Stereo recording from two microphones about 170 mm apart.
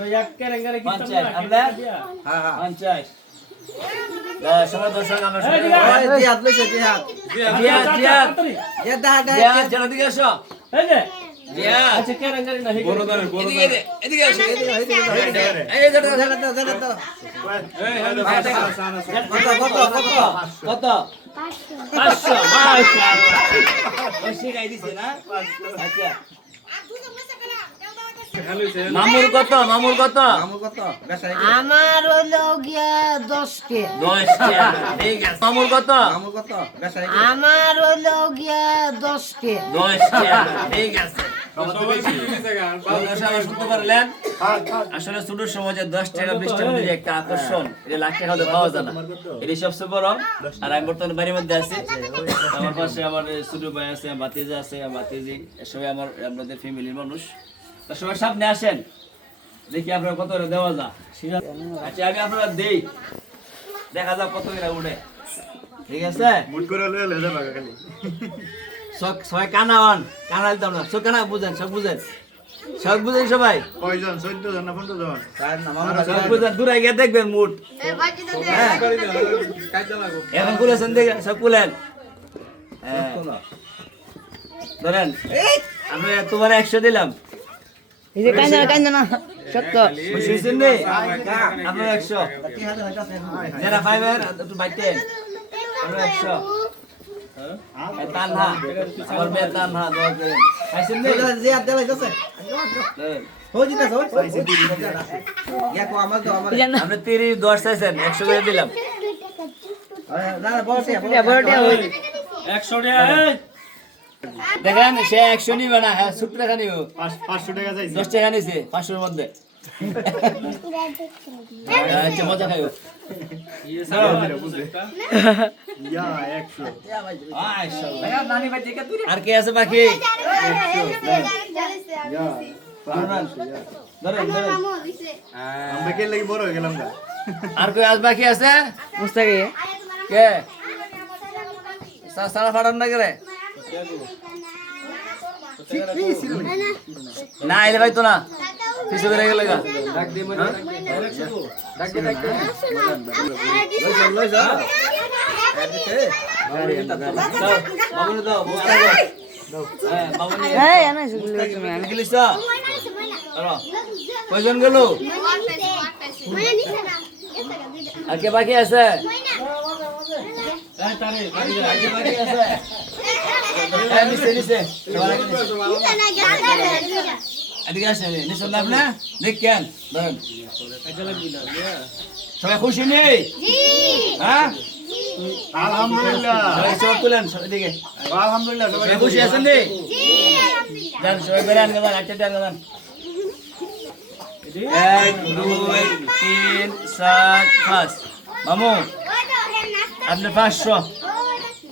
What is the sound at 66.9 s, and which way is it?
A man's voice, 10° right (ahead or behind).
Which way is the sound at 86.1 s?
Centre (ahead or behind).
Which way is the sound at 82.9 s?
20° right (ahead or behind).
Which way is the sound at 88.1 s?
55° right (ahead or behind).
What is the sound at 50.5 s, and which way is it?
A man's voice, centre (ahead or behind).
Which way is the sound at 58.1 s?
Centre (ahead or behind).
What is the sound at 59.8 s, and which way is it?
A man's voice, 10° left (ahead or behind).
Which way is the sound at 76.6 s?
10° right (ahead or behind).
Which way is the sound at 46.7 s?
15° left (ahead or behind).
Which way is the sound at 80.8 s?
20° right (ahead or behind).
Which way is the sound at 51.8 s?
10° left (ahead or behind).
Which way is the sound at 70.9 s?
Centre (ahead or behind).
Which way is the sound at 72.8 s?
20° right (ahead or behind).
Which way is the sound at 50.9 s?
15° right (ahead or behind).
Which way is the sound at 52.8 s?
20° right (ahead or behind).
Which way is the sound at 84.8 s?
15° right (ahead or behind).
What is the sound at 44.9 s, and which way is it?
A man's voice, 5° right (ahead or behind).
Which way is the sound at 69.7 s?
20° right (ahead or behind).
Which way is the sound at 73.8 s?
Centre (ahead or behind).